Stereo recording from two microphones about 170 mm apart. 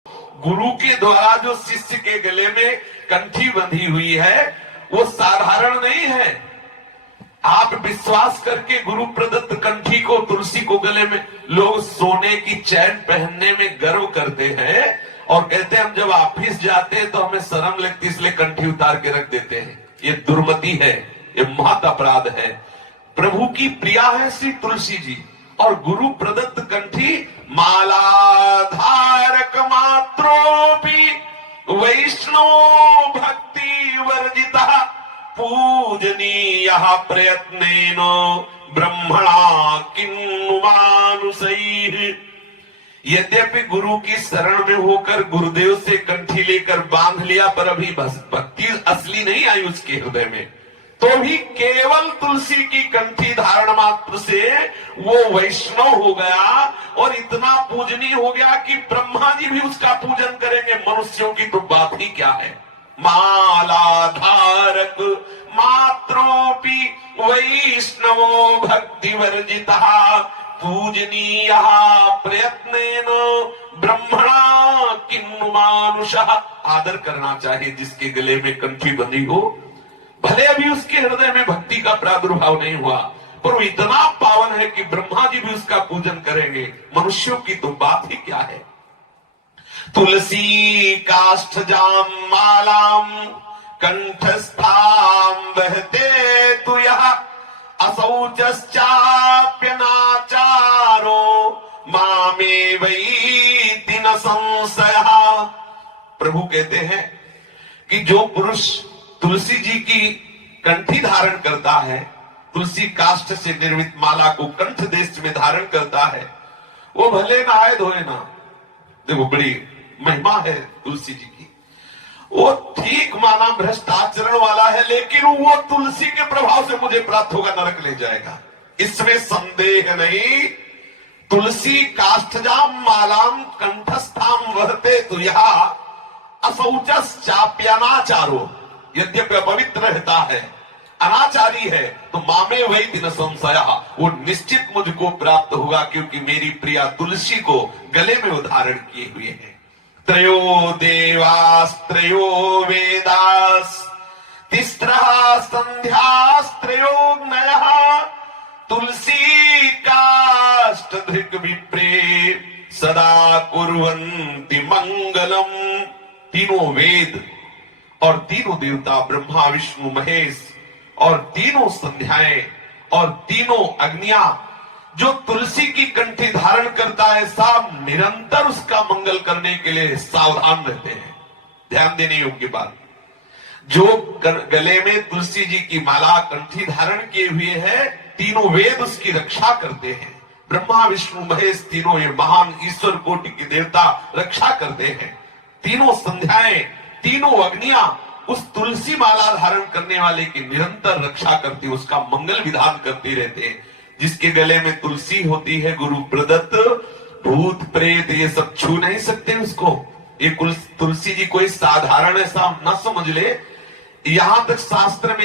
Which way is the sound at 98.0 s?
35° left (ahead or behind).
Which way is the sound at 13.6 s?
40° left (ahead or behind).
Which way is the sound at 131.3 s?
40° left (ahead or behind).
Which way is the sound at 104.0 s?
35° left (ahead or behind).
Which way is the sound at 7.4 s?
35° left (ahead or behind).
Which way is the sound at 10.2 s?
35° left (ahead or behind).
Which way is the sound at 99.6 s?
35° left (ahead or behind).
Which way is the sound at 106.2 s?
40° left (ahead or behind).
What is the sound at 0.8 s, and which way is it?
Music, 40° left (ahead or behind).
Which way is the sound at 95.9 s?
35° left (ahead or behind).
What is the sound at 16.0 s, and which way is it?
Music, 40° left (ahead or behind).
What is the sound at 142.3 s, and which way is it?
Speech, 35° left (ahead or behind).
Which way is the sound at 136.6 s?
35° left (ahead or behind).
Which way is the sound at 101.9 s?
35° left (ahead or behind).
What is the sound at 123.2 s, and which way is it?
Speech, 40° left (ahead or behind).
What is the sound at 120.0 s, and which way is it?
A man's voice, 40° left (ahead or behind).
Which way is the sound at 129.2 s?
40° left (ahead or behind).